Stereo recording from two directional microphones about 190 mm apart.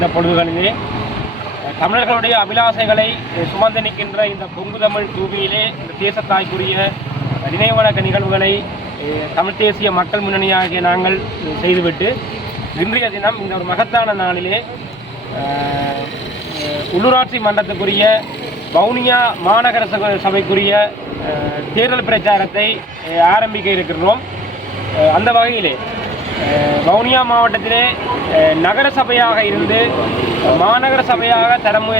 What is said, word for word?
பொழுதுகளிலே தமிழர்களுடைய அபிலாசைகளை சுமந்து நிற்கின்ற இந்த பொங்கு தமிழ் பூமியிலே இந்த தேசத்தாய்க்குரிய நினைவணக்க நிகழ்வுகளை தமிழ் தேசிய மக்கள் முன்னணியாகிய நாங்கள் செய்துவிட்டு இன்றைய தினம் இந்த ஒரு மகத்தான நாளிலே உள்ளூராட்சி மன்றத்துக்குரிய வவுனியா மாநகர சபைக்குரிய தேர்தல் பிரச்சாரத்தை ஆரம்பிக்க இருக்கின்றோம். அந்த வகையிலே வவுனியா மாவட்டத்திலே நகர சபையாக இருந்து மாநகர சபையாக தரம்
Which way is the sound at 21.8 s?
20° left (ahead or behind).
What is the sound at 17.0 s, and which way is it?
A man's voice, 20° left (ahead or behind).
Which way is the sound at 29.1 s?
15° left (ahead or behind).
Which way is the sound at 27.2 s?
15° left (ahead or behind).